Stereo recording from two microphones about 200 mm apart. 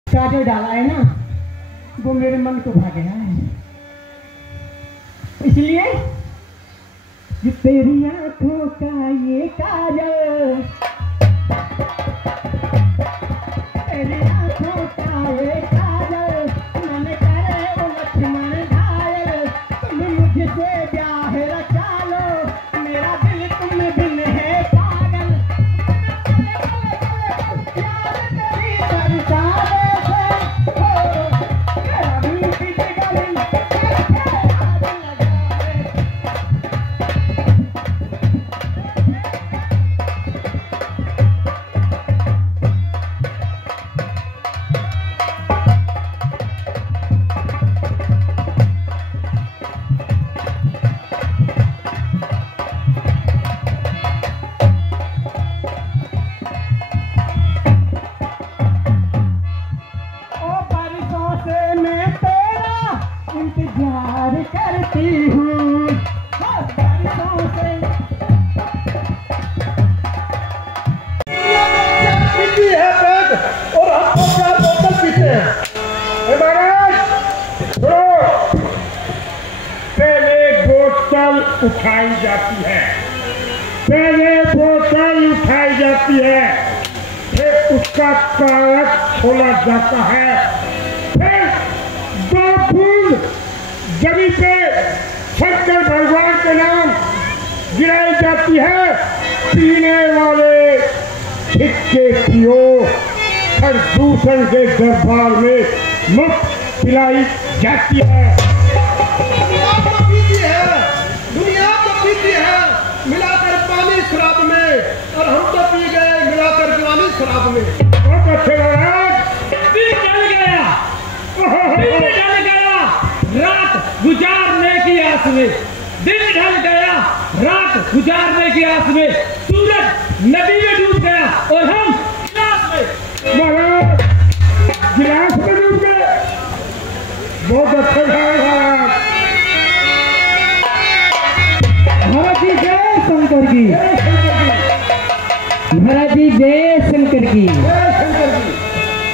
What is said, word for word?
Starter डाला है ना, वो मेरे मन को भा गया है। इसलिए तेरी आंखों का ये काजल, तेरी आंखों का ये काजल, मन करे वो लक्ष्मण घायल। तुम मुझसे ब्याह रचा लो, मेरा दिल तुम बिन है पागल। प्यार तेरी बरसाने से हो, मेरा भी पीछे गली इंतजार करती हूँ, बरसों से और आपको क्या बोतल पीते हैं। पहले बोतल उठाई जाती है, पहले बोतल उठाई जाती है, फिर उसका कागज खोला जाता है, फिर दो फूल जमी पे शंकर भगवान के नाम गिराई जाती है। पीने वाले छिटके पियो, हर दूसरे के दरबार में मुफ्त पिलाई जाती है। दुनिया तो पीती है, दुनिया तो पीती है मिलाकर पानी शराब में, और हम तो पी गए मिलाकर जवानी शराब में। बहुत अच्छे दिल जल गया, दिल जल गया रात गुजारने की आस में, दिल ढल गया रात गुजारने की आस में, सूरज नदी में डूब गया और हम गिलास में, महाराज गिलास में डूब गए। बहुत अच्छा महाराज, महाराज जी जय शंकर की, महाराज जी जय शंकर की।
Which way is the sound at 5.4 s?
35° left (ahead or behind).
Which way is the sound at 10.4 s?
40° left (ahead or behind).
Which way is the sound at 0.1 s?
40° left (ahead or behind).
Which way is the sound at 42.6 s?
45° left (ahead or behind).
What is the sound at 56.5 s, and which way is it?
Music, 40° left (ahead or behind).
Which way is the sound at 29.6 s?
30° left (ahead or behind).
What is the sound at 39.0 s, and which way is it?
Music, 40° left (ahead or behind).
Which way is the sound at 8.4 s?
35° left (ahead or behind).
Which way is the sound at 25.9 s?
40° left (ahead or behind).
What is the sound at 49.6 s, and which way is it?
Music, 45° left (ahead or behind).